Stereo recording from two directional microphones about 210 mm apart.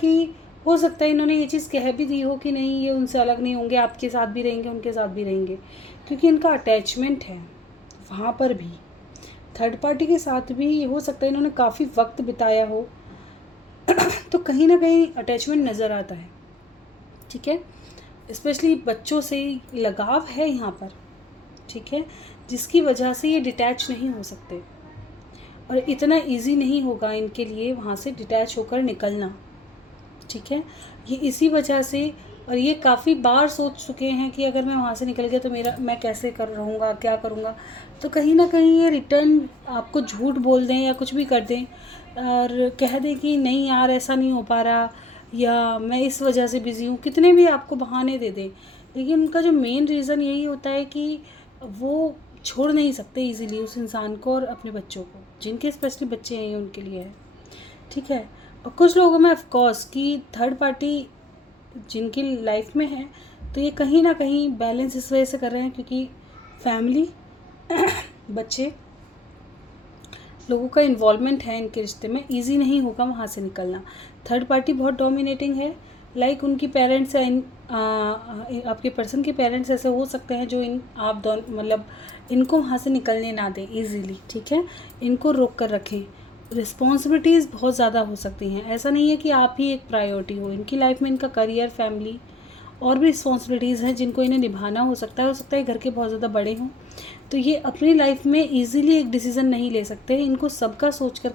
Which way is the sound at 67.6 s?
25° left (ahead or behind).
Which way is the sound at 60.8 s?
25° left (ahead or behind).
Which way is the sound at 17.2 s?
30° left (ahead or behind).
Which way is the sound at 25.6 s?
30° left (ahead or behind).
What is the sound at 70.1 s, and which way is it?
A woman's voice, 30° left (ahead or behind).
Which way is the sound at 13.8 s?
30° left (ahead or behind).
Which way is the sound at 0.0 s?
30° left (ahead or behind).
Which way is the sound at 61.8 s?
25° left (ahead or behind).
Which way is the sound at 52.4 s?
30° left (ahead or behind).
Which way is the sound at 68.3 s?
25° left (ahead or behind).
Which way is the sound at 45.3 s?
30° left (ahead or behind).